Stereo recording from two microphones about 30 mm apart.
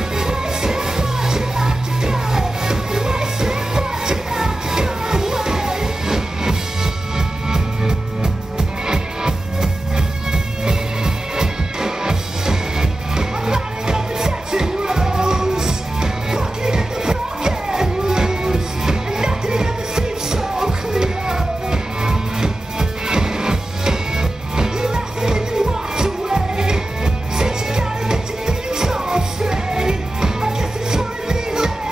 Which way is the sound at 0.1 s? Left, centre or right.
Right.